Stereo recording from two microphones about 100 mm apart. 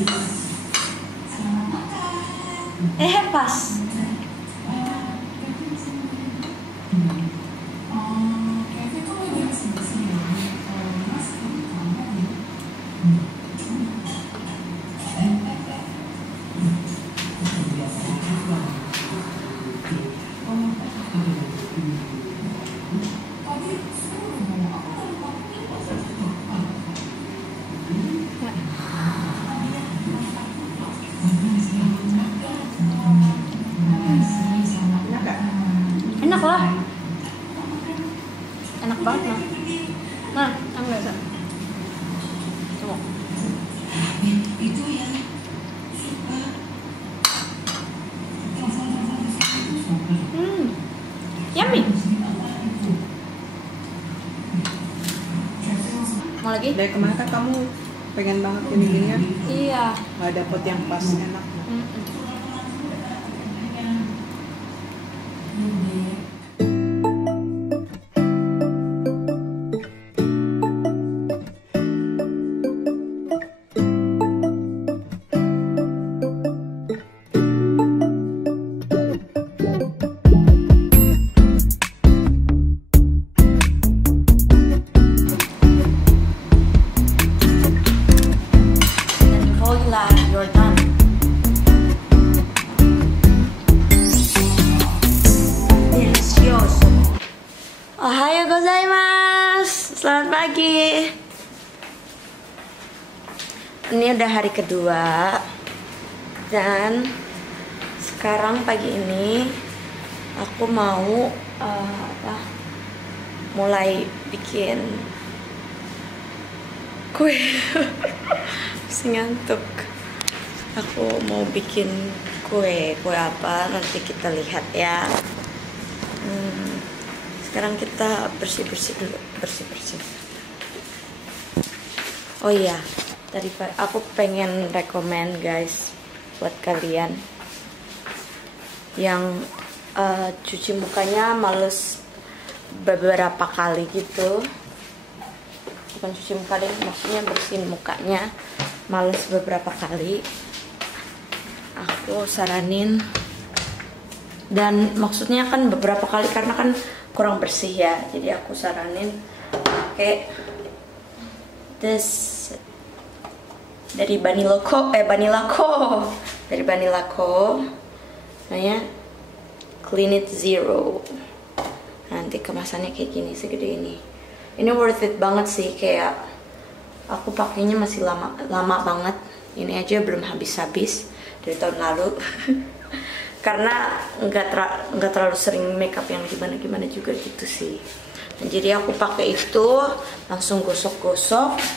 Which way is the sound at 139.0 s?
5° right (ahead or behind).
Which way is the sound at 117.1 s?
Centre (ahead or behind).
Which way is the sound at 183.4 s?
20° right (ahead or behind).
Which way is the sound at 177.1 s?
Centre (ahead or behind).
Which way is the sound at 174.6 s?
Centre (ahead or behind).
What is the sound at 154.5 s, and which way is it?
Speech, 10° right (ahead or behind).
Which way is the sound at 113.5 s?
Centre (ahead or behind).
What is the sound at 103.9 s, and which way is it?
Speech, 5° right (ahead or behind).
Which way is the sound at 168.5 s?
15° left (ahead or behind).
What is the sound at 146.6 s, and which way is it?
Speech, 45° right (ahead or behind).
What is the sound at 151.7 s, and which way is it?
Speech, 15° right (ahead or behind).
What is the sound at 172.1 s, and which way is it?
Speech, centre (ahead or behind).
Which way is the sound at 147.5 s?
5° right (ahead or behind).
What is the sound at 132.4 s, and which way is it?
A woman's voice, centre (ahead or behind).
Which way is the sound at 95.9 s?
Centre (ahead or behind).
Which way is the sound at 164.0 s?
5° right (ahead or behind).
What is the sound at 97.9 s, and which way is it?
Child singing, 5° right (ahead or behind).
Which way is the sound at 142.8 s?
10° right (ahead or behind).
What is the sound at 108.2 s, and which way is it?
Speech, 5° right (ahead or behind).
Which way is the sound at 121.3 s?
5° right (ahead or behind).